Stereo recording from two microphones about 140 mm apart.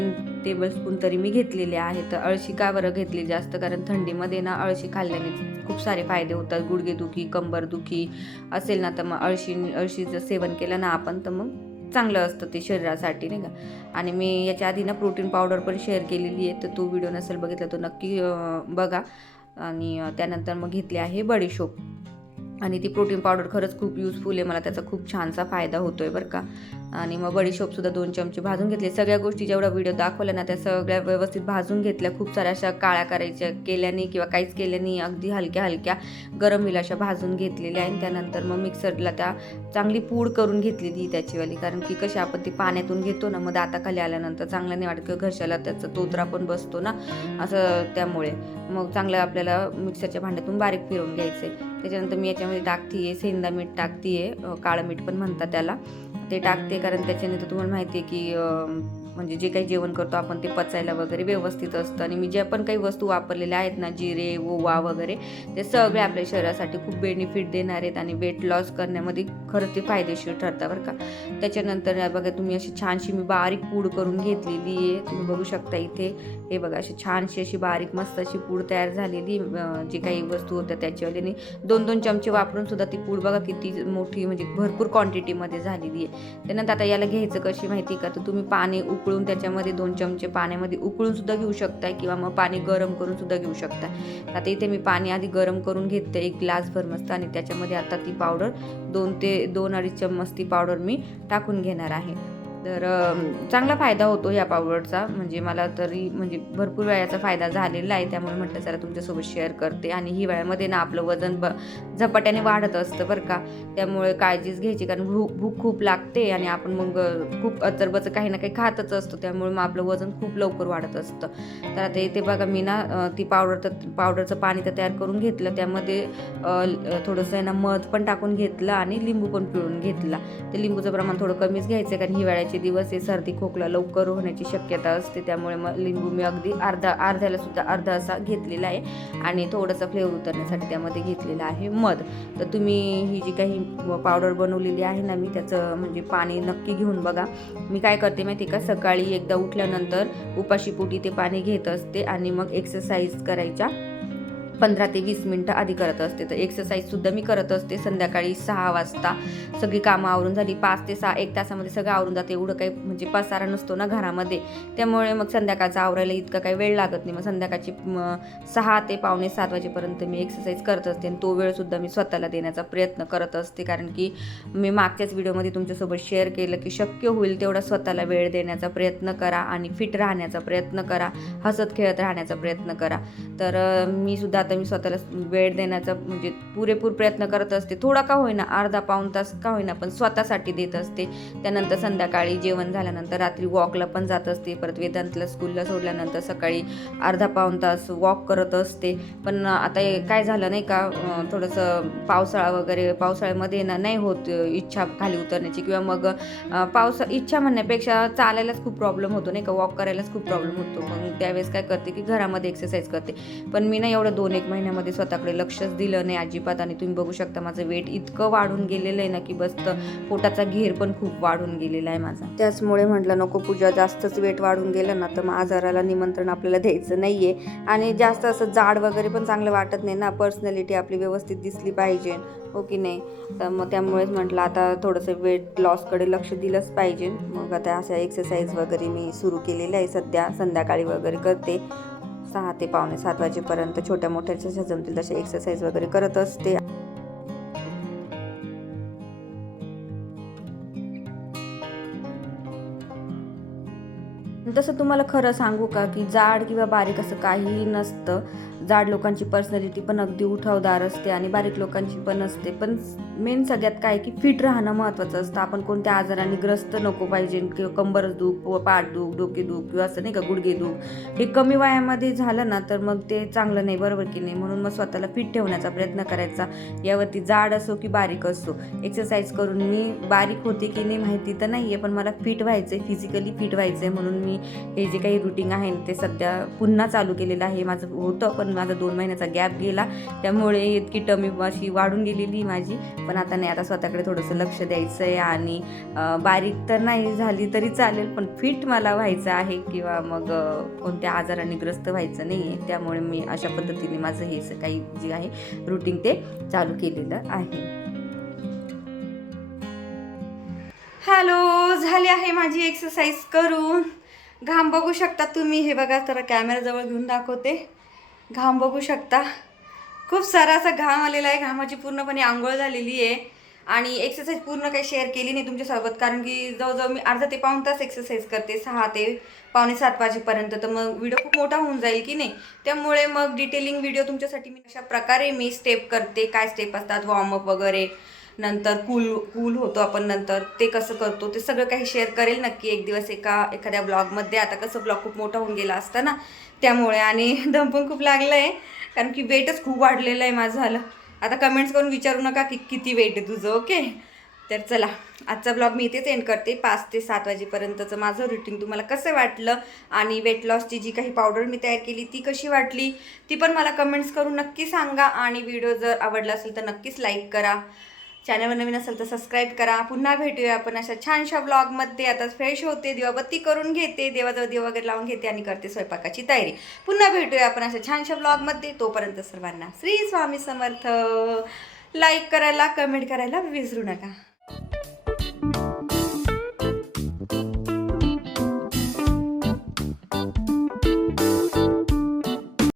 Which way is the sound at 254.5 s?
30° left (ahead or behind).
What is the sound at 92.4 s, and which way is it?
A woman's voice, 5° left (ahead or behind).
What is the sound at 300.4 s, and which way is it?
Speech, 10° left (ahead or behind).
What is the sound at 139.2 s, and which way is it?
A woman's voice, 5° left (ahead or behind).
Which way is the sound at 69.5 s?
10° left (ahead or behind).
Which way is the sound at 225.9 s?
Centre (ahead or behind).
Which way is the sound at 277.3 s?
15° left (ahead or behind).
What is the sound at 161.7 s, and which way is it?
A woman's voice, 5° left (ahead or behind).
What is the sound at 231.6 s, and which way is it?
Speech, 10° left (ahead or behind).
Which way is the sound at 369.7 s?
Centre (ahead or behind).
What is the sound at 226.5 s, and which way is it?
A woman's voice, 20° left (ahead or behind).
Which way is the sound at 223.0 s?
25° left (ahead or behind).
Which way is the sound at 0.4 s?
15° left (ahead or behind).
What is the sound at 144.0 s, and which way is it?
A woman's voice, 25° left (ahead or behind).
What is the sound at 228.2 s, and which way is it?
A woman's voice, 15° left (ahead or behind).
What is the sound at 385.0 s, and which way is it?
Music, centre (ahead or behind).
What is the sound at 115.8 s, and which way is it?
Speech, 5° left (ahead or behind).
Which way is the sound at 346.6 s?
Centre (ahead or behind).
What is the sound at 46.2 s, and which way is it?
Speech, 5° left (ahead or behind).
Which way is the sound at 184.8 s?
10° left (ahead or behind).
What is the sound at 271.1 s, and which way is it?
A woman's voice, 10° left (ahead or behind).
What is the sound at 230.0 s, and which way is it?
A woman's voice, 5° right (ahead or behind).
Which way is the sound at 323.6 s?
Centre (ahead or behind).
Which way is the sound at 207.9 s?
5° left (ahead or behind).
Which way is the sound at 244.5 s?
5° right (ahead or behind).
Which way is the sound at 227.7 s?
5° right (ahead or behind).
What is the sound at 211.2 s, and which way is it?
A woman's voice, 5° left (ahead or behind).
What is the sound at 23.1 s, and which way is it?
Speech, 10° left (ahead or behind).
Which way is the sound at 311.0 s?
5° right (ahead or behind).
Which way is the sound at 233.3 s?
5° left (ahead or behind).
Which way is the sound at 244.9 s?
20° left (ahead or behind).